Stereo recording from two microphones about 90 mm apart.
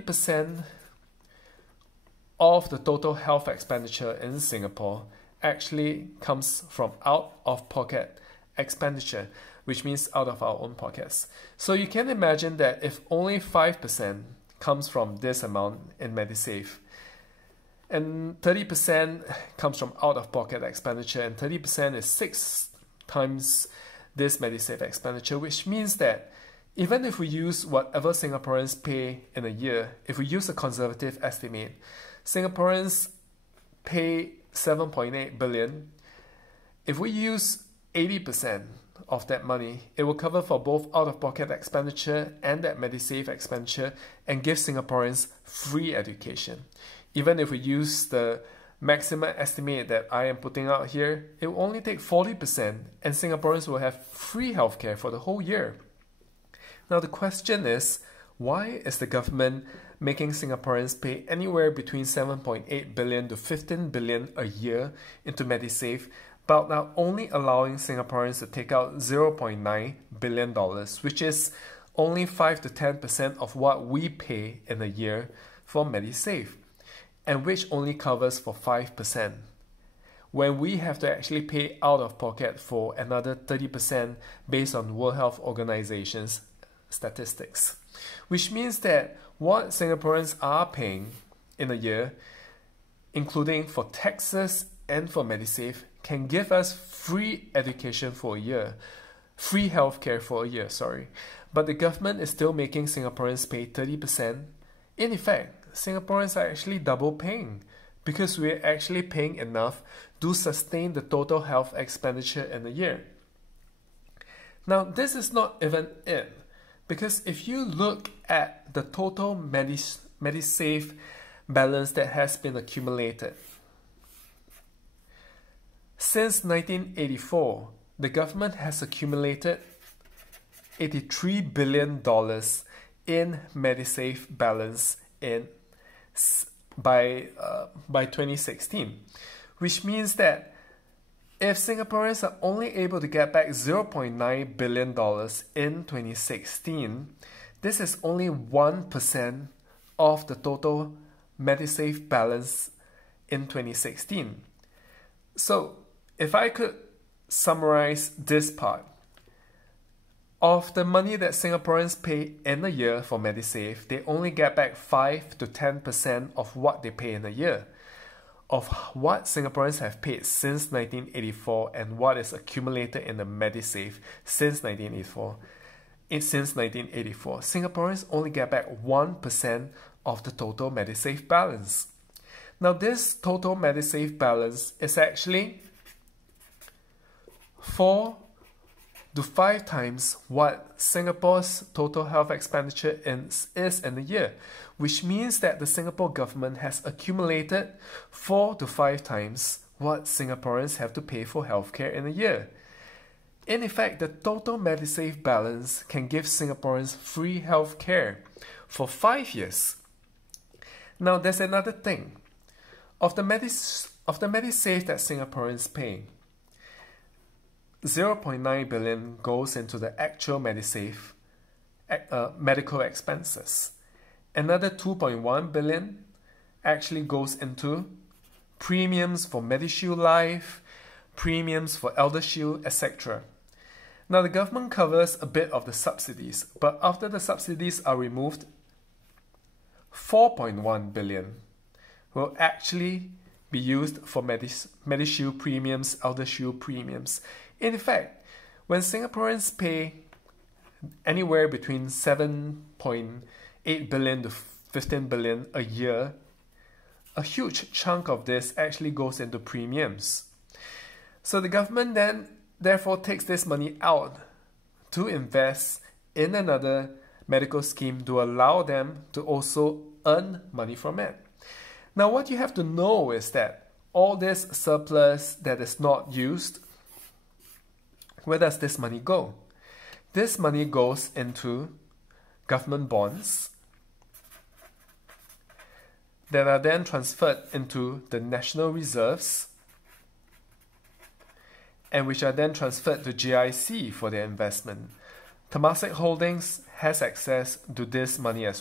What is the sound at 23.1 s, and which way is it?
Speech, 55° left (ahead or behind).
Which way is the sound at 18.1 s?
45° left (ahead or behind).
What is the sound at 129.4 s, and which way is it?
Speech, 65° left (ahead or behind).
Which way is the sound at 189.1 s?
40° left (ahead or behind).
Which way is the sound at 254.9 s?
25° left (ahead or behind).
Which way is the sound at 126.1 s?
30° left (ahead or behind).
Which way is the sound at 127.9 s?
55° left (ahead or behind).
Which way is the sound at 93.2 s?
50° left (ahead or behind).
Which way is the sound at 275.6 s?
40° left (ahead or behind).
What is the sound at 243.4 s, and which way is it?
Speech, 30° left (ahead or behind).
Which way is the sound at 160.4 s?
40° left (ahead or behind).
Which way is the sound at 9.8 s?
40° left (ahead or behind).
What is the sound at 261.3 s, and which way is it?
Speech, 25° left (ahead or behind).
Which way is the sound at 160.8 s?
35° left (ahead or behind).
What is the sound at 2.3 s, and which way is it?
Speech, 55° left (ahead or behind).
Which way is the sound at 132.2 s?
20° left (ahead or behind).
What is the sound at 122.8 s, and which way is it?
Speech, 35° left (ahead or behind).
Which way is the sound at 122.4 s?
60° left (ahead or behind).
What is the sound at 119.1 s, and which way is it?
Speech, 65° left (ahead or behind).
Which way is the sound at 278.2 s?
25° left (ahead or behind).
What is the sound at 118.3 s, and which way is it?
Speech, 30° left (ahead or behind).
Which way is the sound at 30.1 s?
40° left (ahead or behind).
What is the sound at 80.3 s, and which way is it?
Speech, 45° left (ahead or behind).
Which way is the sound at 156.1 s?
20° left (ahead or behind).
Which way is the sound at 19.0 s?
50° left (ahead or behind).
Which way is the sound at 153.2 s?
30° left (ahead or behind).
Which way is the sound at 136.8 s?
35° left (ahead or behind).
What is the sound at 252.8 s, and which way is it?
Speech, 55° left (ahead or behind).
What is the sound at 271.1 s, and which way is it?
Speech, 25° left (ahead or behind).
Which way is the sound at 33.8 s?
35° left (ahead or behind).